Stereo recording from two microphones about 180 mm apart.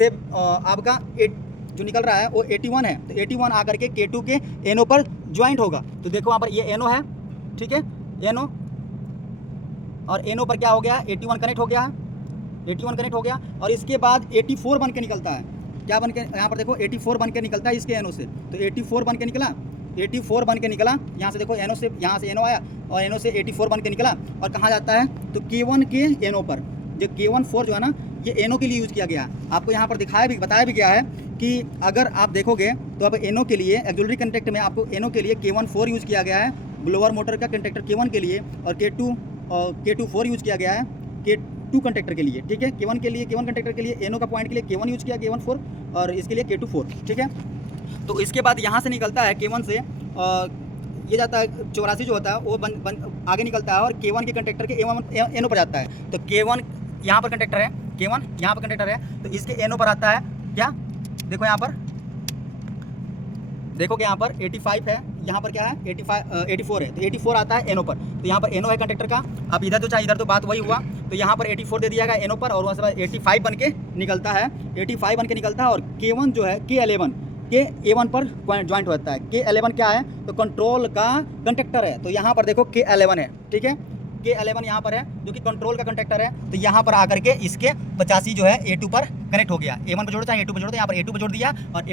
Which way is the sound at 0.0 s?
70° left (ahead or behind).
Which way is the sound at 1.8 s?
50° left (ahead or behind).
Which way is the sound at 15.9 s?
55° left (ahead or behind).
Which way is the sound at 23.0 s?
50° left (ahead or behind).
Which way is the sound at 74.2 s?
35° left (ahead or behind).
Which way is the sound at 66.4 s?
35° left (ahead or behind).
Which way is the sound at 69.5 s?
20° left (ahead or behind).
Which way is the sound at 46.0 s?
40° left (ahead or behind).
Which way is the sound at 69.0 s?
40° left (ahead or behind).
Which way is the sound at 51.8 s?
35° left (ahead or behind).